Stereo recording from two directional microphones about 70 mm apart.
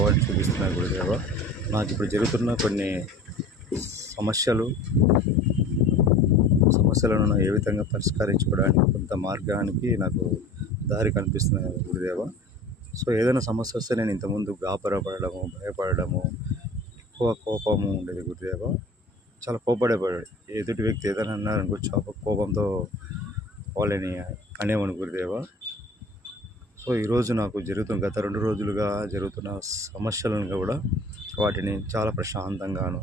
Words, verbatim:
చూపిస్తున్నారు గురుదేవ. నాకు ఇప్పుడు జరుగుతున్న కొన్ని సమస్యలు సమస్యలను ఏ విధంగా పరిష్కరించుకోవడానికి కొంత మార్గానికి నాకు దారి కనిపిస్తున్నాయి గురుదేవ. సో ఏదైనా సమస్య వస్తే నేను ఇంతకుముందు గాబరపడము, భయపడము, ఎక్కువ కోపము ఉండేది గురుదేవ. చాలా కోపడేపడాడు. ఎదుటి వ్యక్తి ఏదైనా అన్నారనుకో చాలా కోపంతో వాళ్ళని అనేవాను గురుదేవ. సో ఈరోజు నాకు జరుగుతున్న గత రెండు రోజులుగా జరుగుతున్న సమస్యలను కూడా వాటిని చాలా ప్రశాంతంగాను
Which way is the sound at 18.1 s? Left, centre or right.
Right.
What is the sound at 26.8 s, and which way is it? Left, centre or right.
Speech, right.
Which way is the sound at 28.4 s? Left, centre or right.
Right.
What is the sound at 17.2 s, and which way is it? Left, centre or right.
Speech, right.